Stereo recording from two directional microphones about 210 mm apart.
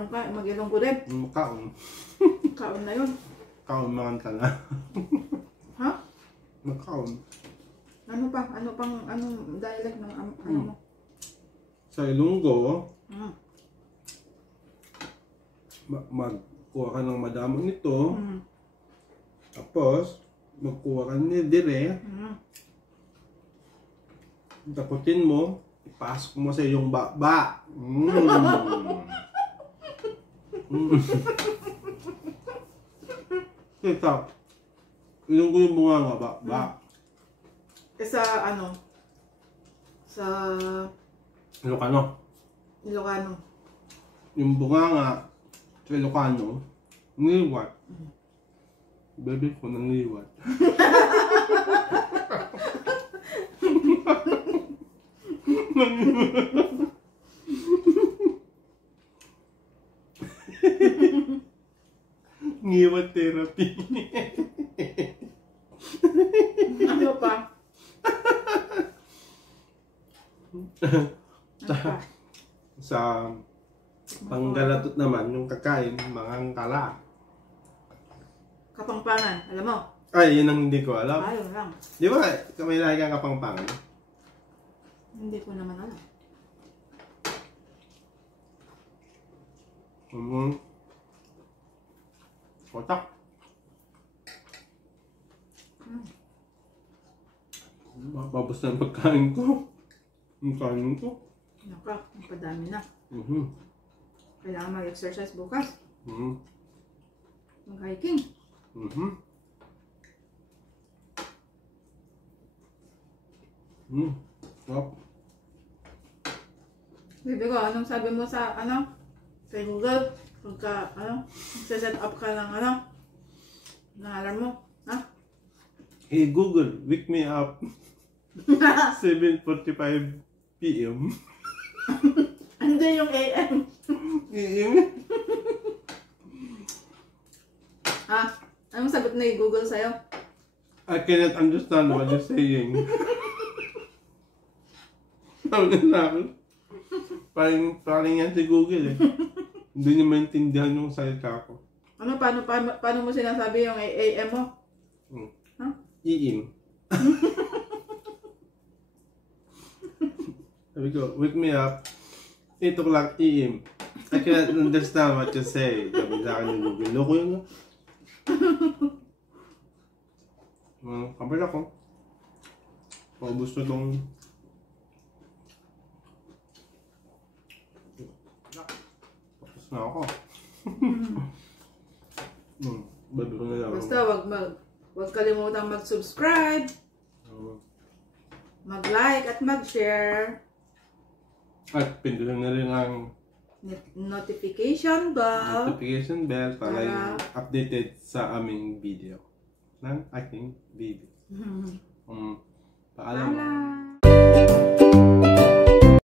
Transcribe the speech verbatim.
Mag-ilong ko din. Kaon. Kaon na yun. Kaon makanta na. Ha? Magkaon. Ano pa? Ano pang, anong dialect ng ano hmm. mo? Sa Ilonggo, hmm. magkuha ka ng madamo nito. Hmm. Tapos, magkuha ka ni dire. Hmm. Taputin mo. Ipasok mo sa iyong baba. Mm. mm. Ito. Ilong ko yung bunga nga ba? Ba? Eh sa ano? Sa... Ilocano. Ilocano. Yung bunga nga sa Ilocano, niliwat. Mm. Bebe ko nang niliwat. Ngiwat therapy. Ano pa? sa, sa panggalatot naman, yung kakain, mga kala. Kapangpangan, alam mo? Ay, yun ang hindi ko alam. Ayun lang. Di ba, may lahi kang kapangpangan? Hindi ko naman alam. Hmm. Kotak. Hmm. Babos na ang pagkain ko. Ang kain ko. Naka, ang padami na. Mm-hmm. Kailangan mag-exercise bukas. Mm-hmm. Mag-hiking. Mm-hmm. Mm. Wow. Bibi ko, anong sabi mo sa, ano, sa Google? Pagka, ano, set up ka ng, ano, ng alarm mo, ha? Hey Google, wake me up seven forty-five p m Hindi yung A M. A M? Ha? Anong sagot na yung Google sa'yo? I cannot understand what you're saying. Paling, paling yan si Google eh. Hindi niya maintindihan yung salita ko. Ano, paano, paano, paano mo sinasabi yung A M mo? Hmm. Huh? E M. Sabi ko, wake me up, eight o'clock E M. I cannot understand what you say. Sabi sa akin yung Google. Loko yun nga. Uh, Kapal ako. Paubos na itong tapos na ako. hmm, babi ko na lang. Basta wag mag wag kalimutang mag-subscribe, uh, mag-like at mag-share. At pindutin na rin ang notification bell notification bell para uh, updated sa aming video ng aking video. um, paalam.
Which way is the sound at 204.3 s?
5° left (ahead or behind).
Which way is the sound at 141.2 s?
5° right (ahead or behind).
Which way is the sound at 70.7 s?
Centre (ahead or behind).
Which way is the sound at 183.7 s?
15° left (ahead or behind).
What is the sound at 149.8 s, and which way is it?
Speech, centre (ahead or behind).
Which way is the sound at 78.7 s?
15° left (ahead or behind).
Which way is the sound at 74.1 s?
Centre (ahead or behind).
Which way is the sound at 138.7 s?
15° left (ahead or behind).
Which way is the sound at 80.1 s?
Centre (ahead or behind).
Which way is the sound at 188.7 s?
15° left (ahead or behind).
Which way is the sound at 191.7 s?
Centre (ahead or behind).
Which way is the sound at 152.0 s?
20° left (ahead or behind).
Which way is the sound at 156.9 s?
Centre (ahead or behind).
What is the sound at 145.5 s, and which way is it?
Speech, 5° right (ahead or behind).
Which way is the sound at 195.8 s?
5° right (ahead or behind).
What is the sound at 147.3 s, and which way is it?
Speech, 10° right (ahead or behind).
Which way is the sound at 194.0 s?
15° left (ahead or behind).